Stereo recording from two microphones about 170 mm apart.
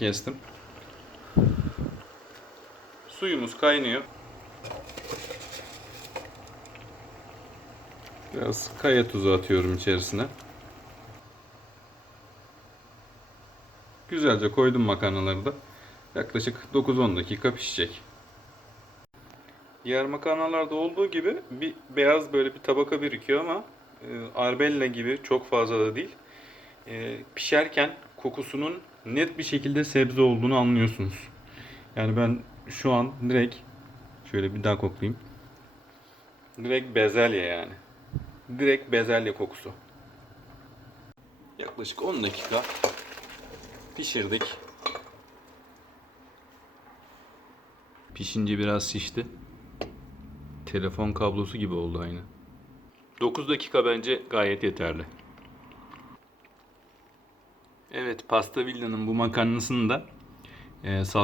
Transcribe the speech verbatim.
Kestim. Suyumuz kaynıyor. Biraz kaya tuzu atıyorum içerisine. Güzelce koydum makarnaları da. Yaklaşık dokuz on dakika pişecek. Diğer makarnalarda olduğu gibi bir beyaz böyle bir tabaka birikiyor ama e, arbella gibi çok fazla da değil. E, pişerken kokusunun net bir şekilde sebze olduğunu anlıyorsunuz. Yani ben şu an direkt şöyle bir daha koklayayım. Direkt bezelye yani. Direkt bezelye kokusu. Yaklaşık on dakika pişirdik. Pişince biraz şişti. Telefon kablosu gibi oldu aynı. dokuz dakika bence gayet yeterli. Evet, Pasta Villa'nın bu makarnasını da e,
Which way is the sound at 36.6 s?
10° right (ahead or behind).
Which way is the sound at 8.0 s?
5° right (ahead or behind).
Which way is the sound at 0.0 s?
Centre (ahead or behind).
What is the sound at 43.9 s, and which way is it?
Speech, 25° right (ahead or behind).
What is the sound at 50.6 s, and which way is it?
Speech, 5° right (ahead or behind).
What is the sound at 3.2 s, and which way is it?
Speech, 5° right (ahead or behind).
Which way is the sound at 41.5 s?
35° right (ahead or behind).